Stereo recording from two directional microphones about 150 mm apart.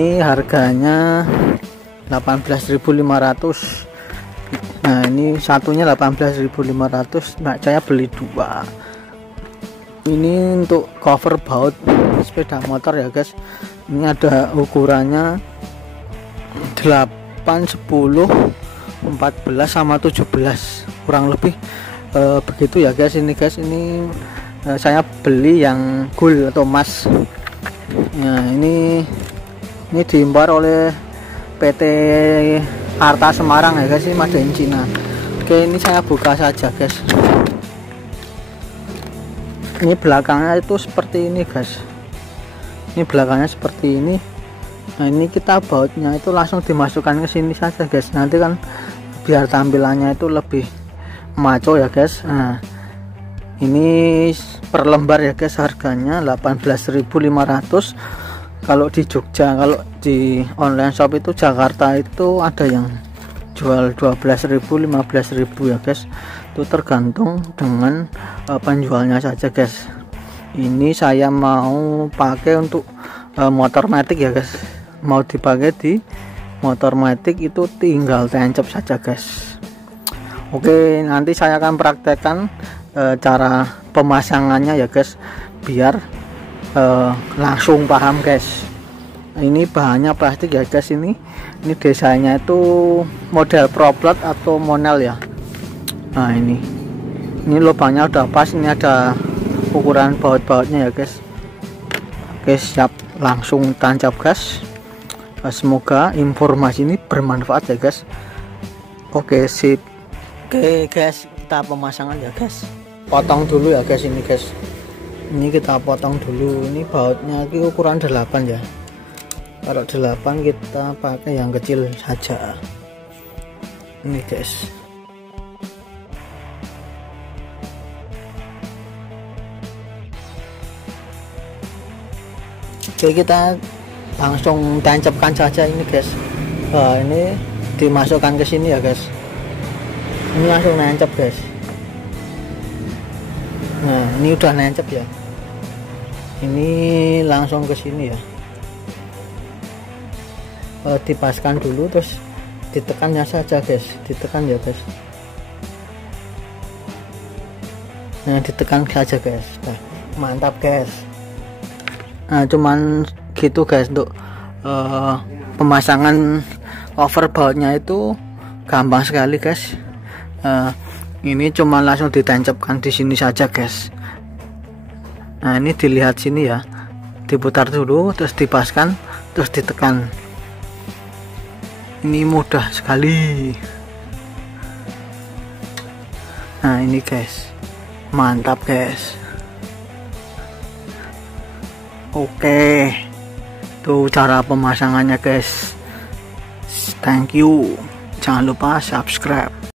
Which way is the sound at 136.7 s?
45° left (ahead or behind).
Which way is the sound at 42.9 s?
5° left (ahead or behind).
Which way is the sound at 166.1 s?
20° right (ahead or behind).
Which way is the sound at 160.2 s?
50° left (ahead or behind).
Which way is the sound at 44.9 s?
35° left (ahead or behind).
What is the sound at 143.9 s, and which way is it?
Speech, 50° left (ahead or behind).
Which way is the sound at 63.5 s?
Centre (ahead or behind).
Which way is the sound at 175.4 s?
Centre (ahead or behind).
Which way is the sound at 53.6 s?
5° left (ahead or behind).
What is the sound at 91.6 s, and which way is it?
Speech, 5° right (ahead or behind).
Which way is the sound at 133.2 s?
60° left (ahead or behind).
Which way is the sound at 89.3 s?
25° right (ahead or behind).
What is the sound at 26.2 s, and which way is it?
Speech, 15° left (ahead or behind).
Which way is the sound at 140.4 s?
55° left (ahead or behind).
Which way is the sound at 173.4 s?
25° left (ahead or behind).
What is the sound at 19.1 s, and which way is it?
Speech, 45° left (ahead or behind).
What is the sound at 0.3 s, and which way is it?
Speech, 15° left (ahead or behind).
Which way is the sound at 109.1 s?
10° right (ahead or behind).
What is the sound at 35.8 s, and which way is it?
Speech, 35° left (ahead or behind).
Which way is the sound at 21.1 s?
60° left (ahead or behind).